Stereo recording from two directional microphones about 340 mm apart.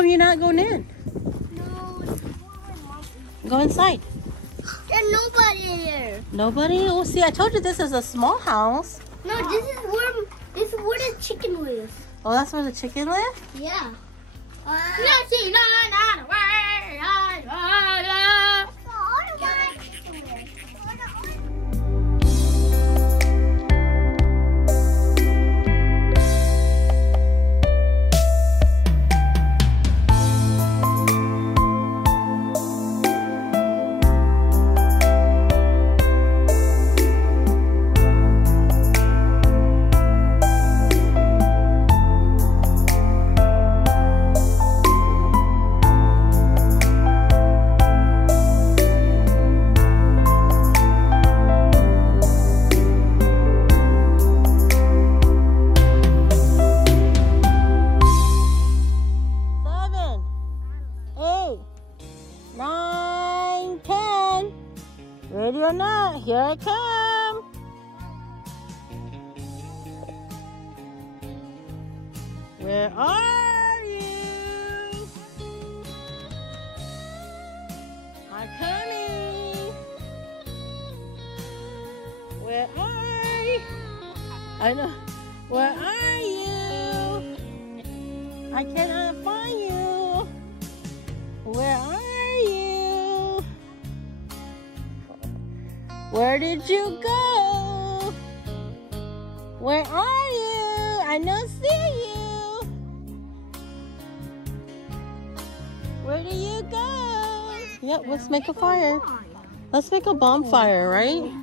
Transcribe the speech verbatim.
Why are you not going in? No, go inside. There's nobody here. Nobody? Oh, see, I told you this is a small house. No, this is where this is where the chicken lives. Oh, that's where the chicken live? Yeah. Uh, Ready or not, here I come. Where are you? I'm coming. Where are you? I know. Where are you? I cannot find you. Where are you? Where did you go? Where are you? I don't see you. Where do you go? Yep, let's make a fire. Let's make a bonfire, right?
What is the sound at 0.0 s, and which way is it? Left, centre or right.
Speech, left.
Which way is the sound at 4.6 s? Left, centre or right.
Centre.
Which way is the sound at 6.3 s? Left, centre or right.
Centre.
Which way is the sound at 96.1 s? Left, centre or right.
Centre.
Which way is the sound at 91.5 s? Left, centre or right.
Left.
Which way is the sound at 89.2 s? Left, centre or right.
Left.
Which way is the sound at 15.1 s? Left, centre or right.
Centre.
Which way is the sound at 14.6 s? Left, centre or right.
Left.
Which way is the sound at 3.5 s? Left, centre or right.
Centre.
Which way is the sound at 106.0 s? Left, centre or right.
Centre.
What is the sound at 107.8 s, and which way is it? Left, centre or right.
A woman's voice, centre.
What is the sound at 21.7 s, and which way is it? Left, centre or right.
Music, centre.